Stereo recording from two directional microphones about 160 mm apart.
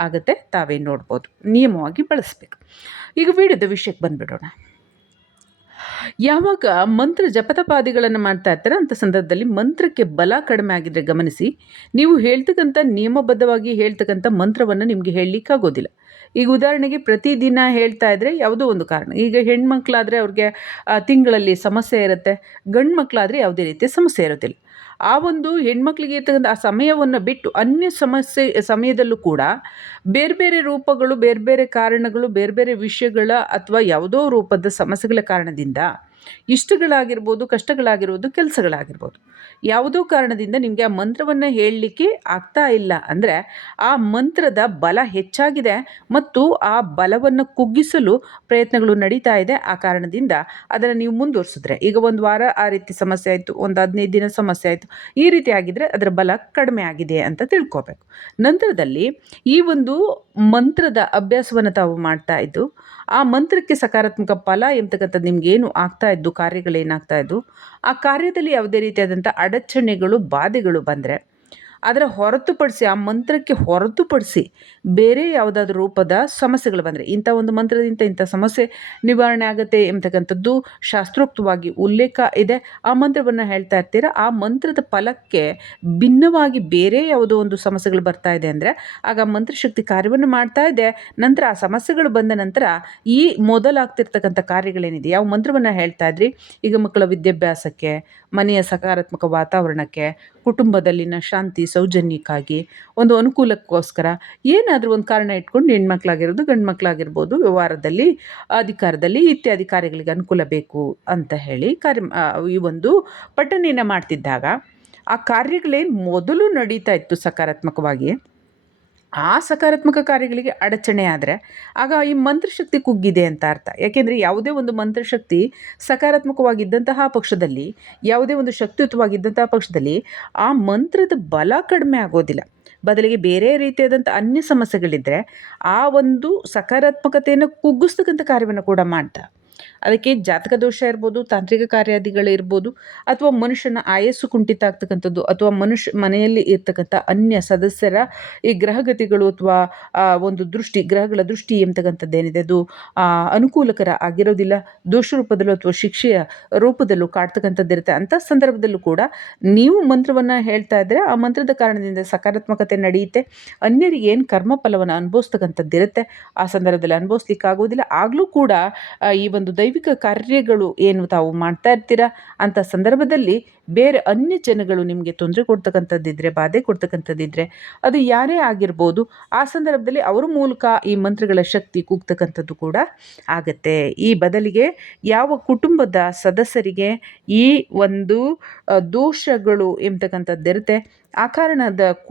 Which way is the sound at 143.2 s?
10° right (ahead or behind).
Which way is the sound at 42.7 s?
25° right (ahead or behind).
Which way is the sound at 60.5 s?
25° right (ahead or behind).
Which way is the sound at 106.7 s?
20° right (ahead or behind).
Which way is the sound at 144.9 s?
5° right (ahead or behind).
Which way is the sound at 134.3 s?
20° right (ahead or behind).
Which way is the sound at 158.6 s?
25° right (ahead or behind).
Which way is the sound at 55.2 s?
10° right (ahead or behind).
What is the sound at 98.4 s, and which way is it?
Speech, 30° right (ahead or behind).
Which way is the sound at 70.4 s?
20° right (ahead or behind).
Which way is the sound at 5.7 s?
40° right (ahead or behind).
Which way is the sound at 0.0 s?
25° right (ahead or behind).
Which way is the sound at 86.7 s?
35° right (ahead or behind).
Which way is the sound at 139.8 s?
40° right (ahead or behind).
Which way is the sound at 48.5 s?
20° right (ahead or behind).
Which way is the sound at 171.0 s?
15° right (ahead or behind).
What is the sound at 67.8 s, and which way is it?
A woman's voice, 15° right (ahead or behind).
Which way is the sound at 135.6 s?
35° right (ahead or behind).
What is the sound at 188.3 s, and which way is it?
Speech, 35° right (ahead or behind).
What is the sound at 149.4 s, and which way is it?
Speech, 20° right (ahead or behind).